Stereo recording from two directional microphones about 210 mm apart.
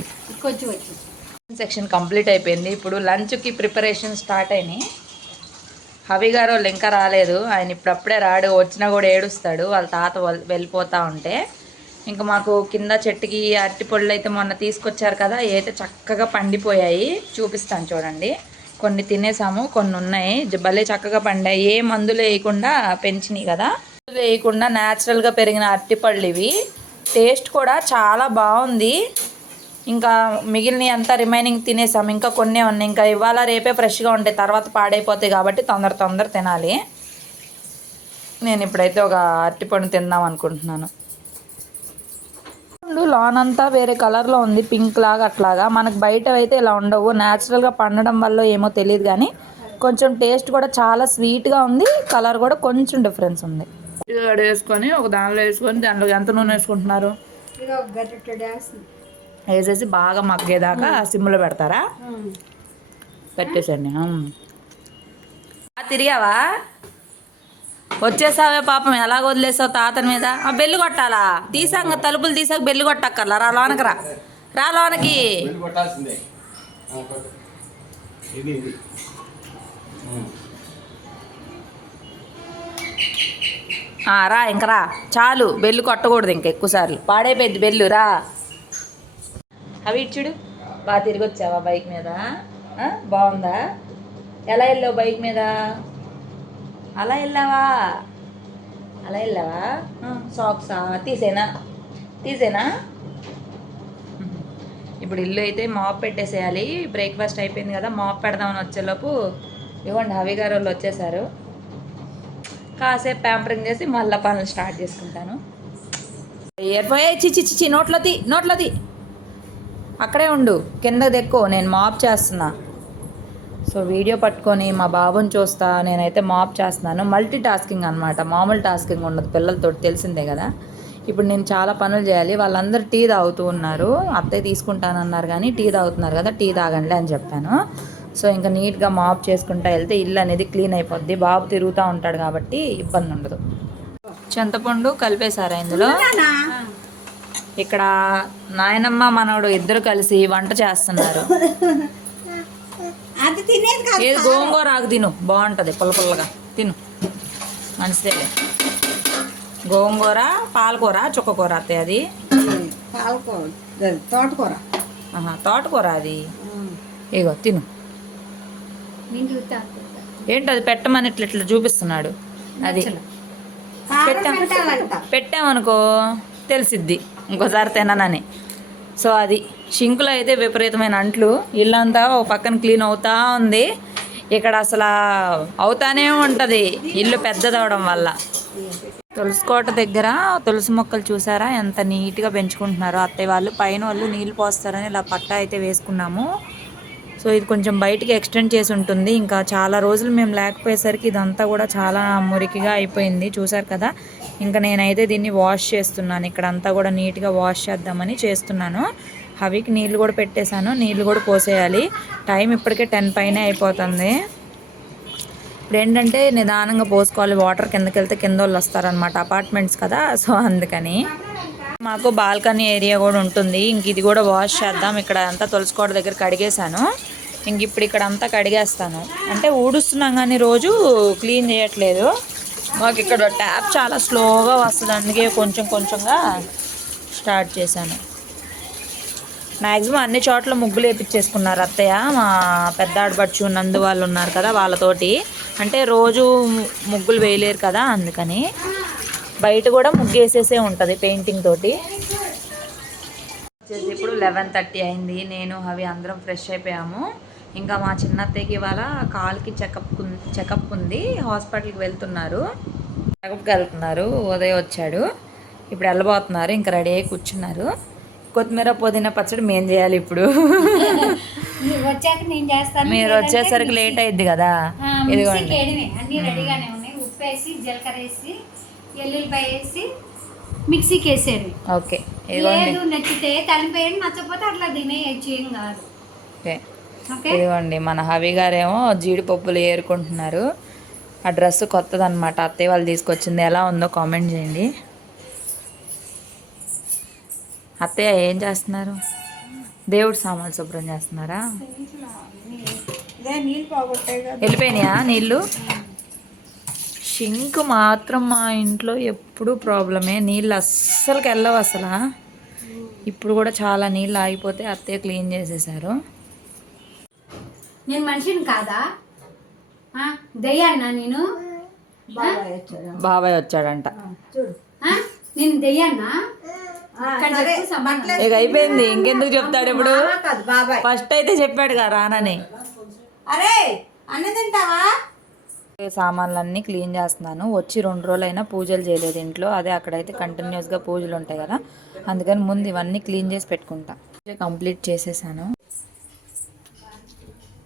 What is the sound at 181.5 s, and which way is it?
Speech, 30° left (ahead or behind).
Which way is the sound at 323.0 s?
25° right (ahead or behind).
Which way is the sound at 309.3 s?
10° right (ahead or behind).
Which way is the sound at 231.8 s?
Centre (ahead or behind).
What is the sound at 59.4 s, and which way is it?
Speech, 40° right (ahead or behind).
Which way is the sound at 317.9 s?
10° left (ahead or behind).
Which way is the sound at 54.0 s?
40° right (ahead or behind).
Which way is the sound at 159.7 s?
25° right (ahead or behind).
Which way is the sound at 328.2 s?
20° right (ahead or behind).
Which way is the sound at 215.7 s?
10° right (ahead or behind).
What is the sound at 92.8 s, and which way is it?
A woman's voice, 5° left (ahead or behind).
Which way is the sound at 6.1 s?
5° left (ahead or behind).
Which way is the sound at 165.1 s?
25° right (ahead or behind).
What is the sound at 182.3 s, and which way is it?
Speech, 5° right (ahead or behind).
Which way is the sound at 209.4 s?
5° right (ahead or behind).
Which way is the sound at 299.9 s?
5° left (ahead or behind).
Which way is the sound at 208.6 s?
Centre (ahead or behind).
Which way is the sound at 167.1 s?
15° right (ahead or behind).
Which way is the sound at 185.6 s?
Centre (ahead or behind).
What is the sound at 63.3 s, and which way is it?
A woman's voice, 25° right (ahead or behind).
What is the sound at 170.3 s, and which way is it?
Speech, 10° right (ahead or behind).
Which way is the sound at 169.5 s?
45° right (ahead or behind).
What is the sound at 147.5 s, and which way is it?
A woman's voice, 10° right (ahead or behind).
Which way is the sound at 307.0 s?
Centre (ahead or behind).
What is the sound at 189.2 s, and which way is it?
Speech, 5° right (ahead or behind).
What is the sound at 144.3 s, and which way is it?
A woman's voice, 5° right (ahead or behind).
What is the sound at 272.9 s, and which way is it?
Speech, 5° right (ahead or behind).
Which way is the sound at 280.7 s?
Centre (ahead or behind).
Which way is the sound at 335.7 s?
10° right (ahead or behind).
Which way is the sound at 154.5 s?
25° right (ahead or behind).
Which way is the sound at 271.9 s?
35° left (ahead or behind).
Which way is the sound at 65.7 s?
5° left (ahead or behind).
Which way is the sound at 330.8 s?
20° right (ahead or behind).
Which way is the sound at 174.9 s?
10° right (ahead or behind).